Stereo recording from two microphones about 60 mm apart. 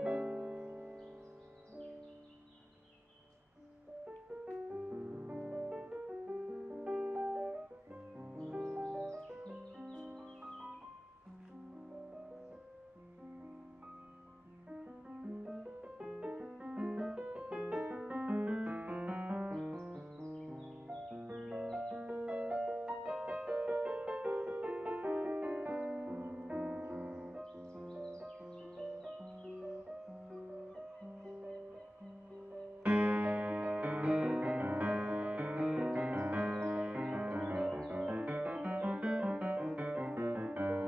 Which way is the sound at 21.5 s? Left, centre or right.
Centre.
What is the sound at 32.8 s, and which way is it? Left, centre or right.
Music, right.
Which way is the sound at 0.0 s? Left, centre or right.
Right.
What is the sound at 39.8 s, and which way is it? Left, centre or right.
Music, right.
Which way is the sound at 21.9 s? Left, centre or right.
Centre.